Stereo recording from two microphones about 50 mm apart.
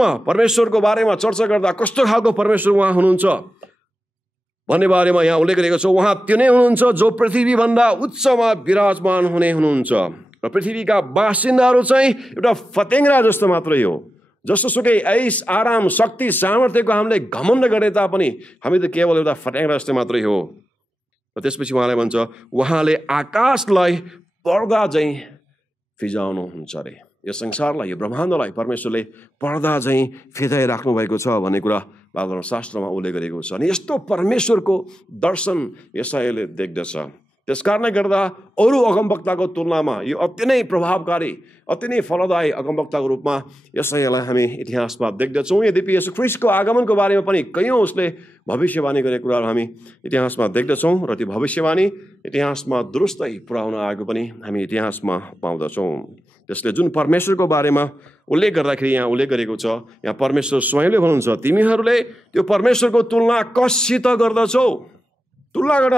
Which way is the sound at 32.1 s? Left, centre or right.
Left.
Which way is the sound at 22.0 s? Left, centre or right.
Centre.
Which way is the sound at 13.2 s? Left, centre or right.
Left.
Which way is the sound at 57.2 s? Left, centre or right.
Left.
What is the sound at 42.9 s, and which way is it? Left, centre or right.
A man's voice, centre.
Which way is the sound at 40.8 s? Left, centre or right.
Left.